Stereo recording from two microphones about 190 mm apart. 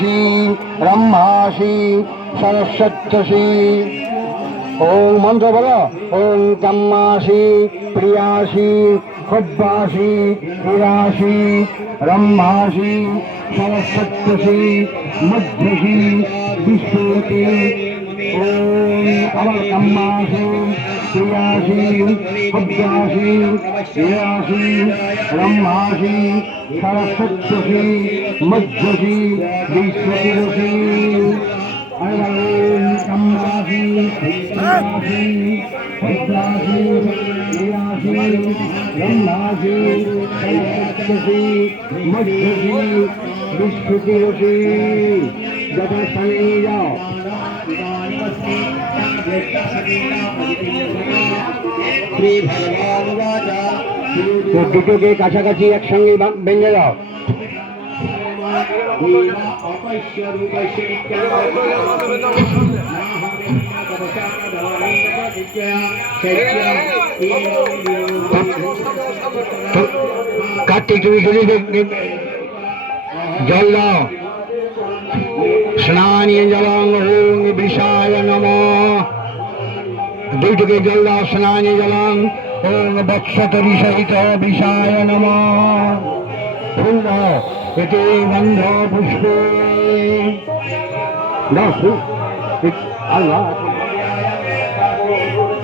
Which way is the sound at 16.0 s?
60° left (ahead or behind).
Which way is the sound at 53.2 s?
50° left (ahead or behind).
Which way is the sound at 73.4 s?
55° right (ahead or behind).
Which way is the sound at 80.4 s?
50° right (ahead or behind).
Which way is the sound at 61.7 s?
50° right (ahead or behind).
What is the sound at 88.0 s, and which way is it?
A man's voice, 50° right (ahead or behind).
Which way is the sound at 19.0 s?
65° left (ahead or behind).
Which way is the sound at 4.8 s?
30° right (ahead or behind).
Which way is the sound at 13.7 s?
60° left (ahead or behind).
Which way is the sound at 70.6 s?
50° right (ahead or behind).